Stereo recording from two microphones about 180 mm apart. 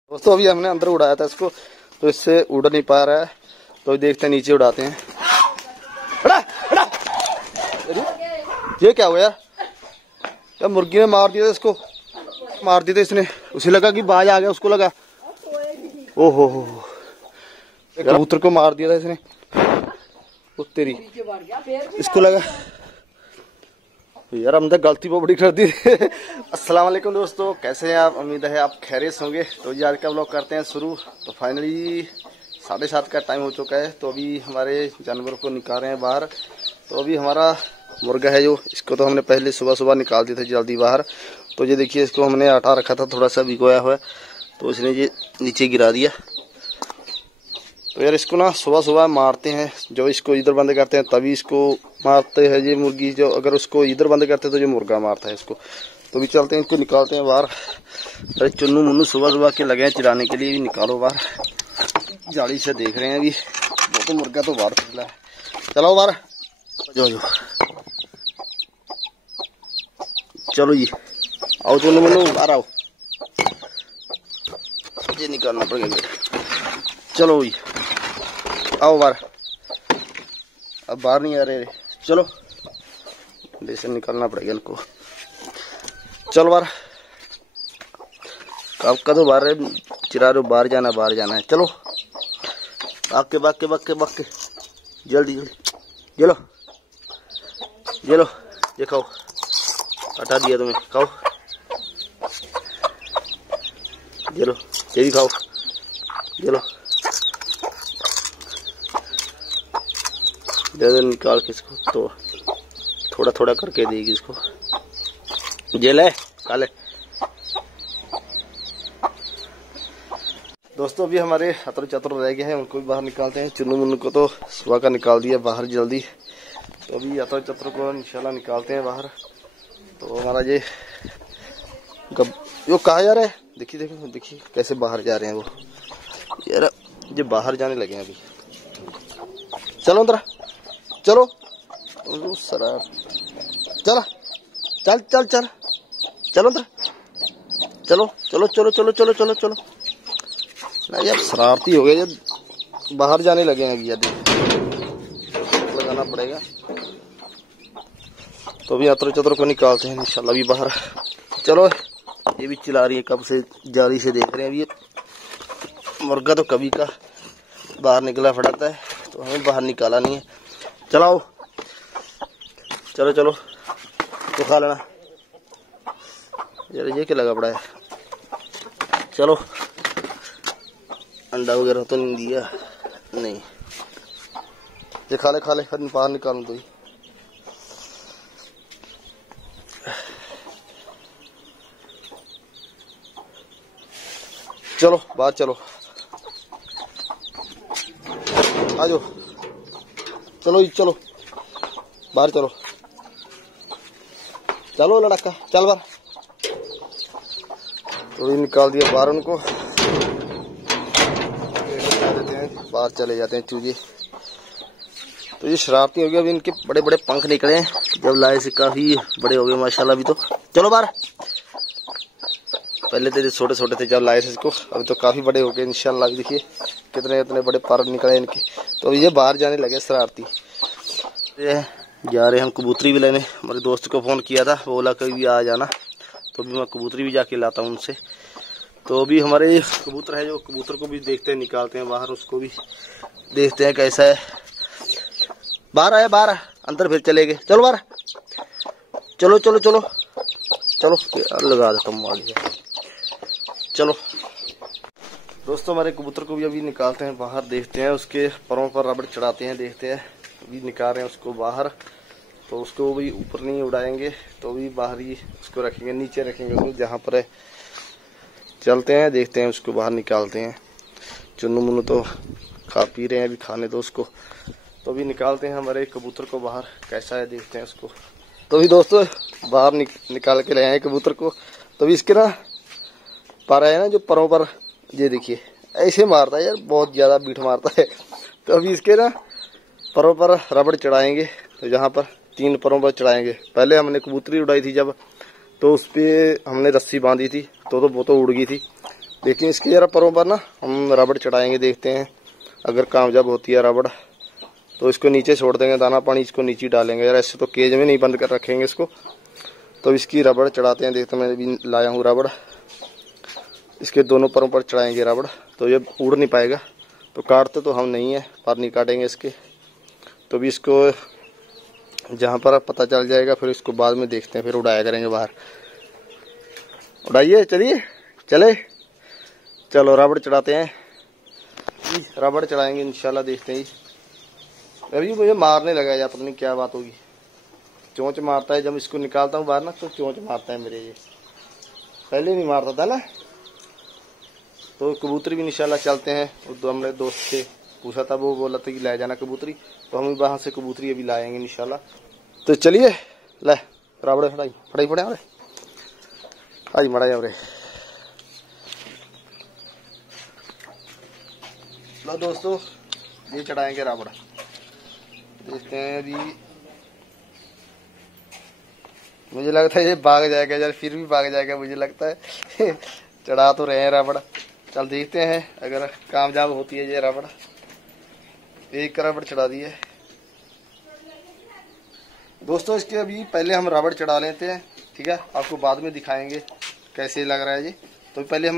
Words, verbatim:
दोस्तों अभी हमने अंदर उड़ाया था इसको, तो इससे उड़ नहीं पा रहा है, तो देखते हैं नीचे उड़ाते हैं। उड़ा, उड़ा। ये क्या हुआ यार, मुर्गी ने मार दिया था इसको, मार दिया था इसने, उसे लगा कि बाज आ गया, उसको लगा ओहो हो, कबूतर को मार दिया था इसने, तेरी इसको लगा यार, हमने गलती बहुत बड़ी कर दी। अस्सलाम वालेकुम दोस्तों, कैसे हैं आप? उम्मीद है आप खैरियत होंगे। तो ये आज का व्लॉग करते हैं शुरू। तो फाइनली साढ़े सात का टाइम हो चुका है, तो अभी हमारे जानवरों को निकाल रहे हैं बाहर। तो अभी हमारा मुर्गा है जो, इसको तो हमने पहले सुबह सुबह निकाल दिया था जल्दी बाहर। तो ये देखिए, इसको हमने आटा रखा था थोड़ा सा भिगोया हुआ, तो इसने ये नीचे गिरा दिया। तो यार इसको ना सुबह सुबह मारते हैं, जो इसको इधर बंद करते हैं तभी इसको मारते हैं ये मुर्गी, जो अगर उसको इधर बंद करते हैं तो ये मुर्गा मारता है इसको। तो भी चलते हैं, इसको निकालते हैं बाहर। अरे चुन्नू मुन्नू सुबह सुबह के लगे हैं चिढ़ाने के लिए, भी निकालो बाहर, जाली से देख रहे हैं अभी। वो तो मुर्गा तो बाहर फिरला है, चलो बाहर, जो जो चलो जी, आओ चुन्नू मुन्नू बाहर आओ, ये निकालना पड़ेगा, चलो जी आओ बाहर। अब बाहर नहीं आ रहे, चलो जैसे निकालना पड़ेगा इनको, चलो बाहर। कब का तो बाहर चिरा रहे, बाहर जाना बाहर जाना है, चलो भाग के भाग के भाग के भाग के जल्दी जल्दी, ये लो ये लो, ये खाओ, हटा दिया तुम्हें, खाओ, ये लो ये भी खाओ, ये लो ज्यादा निकाल के इसको, तो थोड़ा थोड़ा करके देगी इसको, जेल है काले। दोस्तों अभी हमारे अतर चतुर रह गए हैं, उनको भी बाहर निकालते हैं। चुन्नू मुन्नू को तो सुबह का निकाल दिया बाहर जल्दी, तो अभी अतर चतुर को इंशाल्लाह निकालते हैं बाहर। तो हमारा ये गब यो कहाँ जा रहा है, देखिए देखिए देखिए कैसे बाहर जा रहे हैं वो, यार ये बाहर जाने लगे हैं अभी। चलो अंदर चलो, सरा चला चल चल चल चलो अंदर, चलो चलो चलो चलो चलो चलो चलो नहीं यार, शरारती हो गए यार, बाहर जाने लगे हैं अभी यार, लगाना पड़ेगा। तो अभी अतर चतर को निकालते हैं इंशाल्लाह अभी बाहर। चलो ये भी चिल्ला रही है, कब से जाली से देख रहे हैं अभी। मुर्गा तो कभी का बाहर निकला फटाता है, तो हमें बाहर निकाला नहीं है। चलाओ चलो चलो, तो खा लेना यार, ये क्या लगा पड़ा है, चलो अंडा वगैरह तो नहीं दिया, नहीं ये खा ले खा ले, फिर बाहर निकालूं तो चलो बाहर, चलो आ जाओ, चलो चलो बाहर चलो। चलो लड़का चल बार। तो निकाल दिया बाहर उनको, देते हैं बाहर चले जाते हैं चूजे। तो ये शरारती हो गया, अभी इनके बड़े बड़े पंख निकले हैं, जब लाए से काफी बड़े हो गए माशाल्लाह। अभी तो चलो बाहर, पहले तो छोटे छोटे थे जब लाए थे इसको, अभी तो काफी बड़े हो गए इंशाल्लाह। देखिए कितने इतने बड़े पर निकले इनके। तो ये बाहर जाने लगे शरारती। ये जा रहे हैं हम कबूतरी भी लेने। हमारे दोस्त को फोन किया था, बोला कभी आ जाना, तो भी मैं कबूतरी भी जाके लाता हूँ उनसे। तो अभी हमारे कबूतर है, जो कबूतर को भी देखते हैं, निकालते हैं बाहर, उसको भी देखते हैं कैसा है। बाहर आया, बाहर अंदर फिर चले गए। चलो बाहर, चलो चलो चलो चलो लगा देता हूँ। चलो दोस्तों, हमारे कबूतर को भी अभी निकालते हैं बाहर, देखते हैं उसके परों पर रबड़ चढ़ाते हैं, देखते हैं। अभी निकाल रहे हैं उसको बाहर, तो उसको भी ऊपर नहीं उड़ाएंगे, तो भी बाहर ही उसको रखेंगे, नीचे रखेंगे उसको जहाँ पर है। चलते हैं, देखते हैं, उसको बाहर निकालते हैं। चुन्नू मुन्नू तो खा पी रहे हैं, अभी खाने दो उसको। तो अभी निकालते हैं हमारे कबूतर को बाहर, कैसा है देखते हैं उसको। तो भी दोस्तों बाहर निक, निकाल के लाए हैं कबूतर को। तो भी इसके ना पर है ना, जो परों पर, ये देखिए ऐसे मारता है यार, बहुत ज्यादा बीट मारता है। तो अभी इसके ना परों पर रबड़ चढ़ाएंगे, तो यहाँ पर तीन परों पर चढ़ाएंगे। पहले हमने कबूतरी उड़ाई थी जब, तो उस पर हमने रस्सी बांधी थी, तो तो वो तो उड़ गई थी। लेकिन इसके जरा परों पर ना हम रबड़ चढ़ाएंगे, देखते हैं अगर कामयाब होती है रबड़, तो इसको नीचे छोड़ देंगे, दाना पानी इसको नीचे डालेंगे यार। ऐसे तो केज में नहीं बंद कर रखेंगे इसको। तो इसकी रबड़ चढ़ाते हैं, देखते हैं। मैं भी लाया हूँ रबड़, इसके दोनों परों पर चढ़ाएंगे रबड़, तो ये उड़ नहीं पाएगा। तो काटते तो हम नहीं है, पर नहीं काटेंगे इसके। तो भी इसको जहाँ पर पता चल जाएगा, फिर इसको बाद में देखते हैं, फिर उड़ाया करेंगे बाहर। उड़ाइए, चलिए चले, चलो रबड़ चढ़ाते हैं, रबड़ चढ़ाएंगे इंशाल्लाह, देखते हैं। अभी मुझे मारने लगा यार, पता नहीं क्या बात होगी, चोंच मारता है। जब इसको निकालता हूँ बाहर ना, तो चोंच मारता है मेरे। ये पहले नहीं मारता था ना। तो कबूतरी भी इंशाल्लाह चलते हैं। तो हमने दोस्त से पूछा था, वो बोला था कि ले जाना कबूतरी, तो हम वहां से कबूतरी अभी लाएंगे इंशाल्लाह। तो चलिए ले रावड़े फटाई फटाई फटाई हमारे आज मड़ा जाओ रे। लो दोस्तों, ये चढ़ाएंगे रावड़ा, देखते हैं। अभी मुझे लगता है ये भाग जाएगा यार, फिर भी भाग जाएगा मुझे लगता है। चढ़ा तो रहे हैं रावड़ा, चल देखते हैं अगर कामयाब होती है ये रावड़ा। एक रावड़ चढ़ा दी है दोस्तों। इसके अभी पहले हम रावड़ चढ़ा लेते हैं, ठीक है, आपको बाद में दिखाएंगे कैसे लग रहा है ये। तो पहले हम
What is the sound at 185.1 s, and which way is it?
Speech, 15° left (ahead or behind).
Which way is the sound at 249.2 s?
Centre (ahead or behind).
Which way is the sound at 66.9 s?
25° left (ahead or behind).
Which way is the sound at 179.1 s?
10° right (ahead or behind).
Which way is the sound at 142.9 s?
15° left (ahead or behind).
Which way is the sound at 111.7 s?
5° right (ahead or behind).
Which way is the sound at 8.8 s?
Centre (ahead or behind).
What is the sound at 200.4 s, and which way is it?
Speech, 45° left (ahead or behind).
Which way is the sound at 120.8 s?
Centre (ahead or behind).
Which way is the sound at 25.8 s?
Centre (ahead or behind).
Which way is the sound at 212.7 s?
20° left (ahead or behind).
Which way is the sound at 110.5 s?
15° left (ahead or behind).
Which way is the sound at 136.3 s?
5° right (ahead or behind).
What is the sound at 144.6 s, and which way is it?
Chicken, 25° left (ahead or behind).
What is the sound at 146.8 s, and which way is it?
Chicken, 20° left (ahead or behind).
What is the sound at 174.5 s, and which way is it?
Speech, 15° left (ahead or behind).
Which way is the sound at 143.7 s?
20° left (ahead or behind).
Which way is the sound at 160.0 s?
5° right (ahead or behind).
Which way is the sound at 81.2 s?
15° left (ahead or behind).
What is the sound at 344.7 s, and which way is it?
Speech, 5° right (ahead or behind).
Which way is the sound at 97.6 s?
5° left (ahead or behind).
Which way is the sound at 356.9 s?
15° left (ahead or behind).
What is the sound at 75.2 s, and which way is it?
Speech, centre (ahead or behind).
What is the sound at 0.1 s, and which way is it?
Speech, 5° left (ahead or behind).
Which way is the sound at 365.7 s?
Centre (ahead or behind).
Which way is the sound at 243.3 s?
Centre (ahead or behind).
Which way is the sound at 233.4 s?
5° left (ahead or behind).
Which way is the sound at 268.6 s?
5° left (ahead or behind).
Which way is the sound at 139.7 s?
Centre (ahead or behind).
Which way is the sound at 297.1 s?
5° left (ahead or behind).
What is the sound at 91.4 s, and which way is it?
Speech, 10° left (ahead or behind).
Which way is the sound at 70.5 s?
10° left (ahead or behind).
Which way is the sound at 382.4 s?
Centre (ahead or behind).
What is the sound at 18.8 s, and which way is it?
Speech, 10° right (ahead or behind).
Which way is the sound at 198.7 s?
15° left (ahead or behind).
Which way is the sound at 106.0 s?
15° left (ahead or behind).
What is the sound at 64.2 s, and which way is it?
Speech, 20° right (ahead or behind).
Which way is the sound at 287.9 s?
Centre (ahead or behind).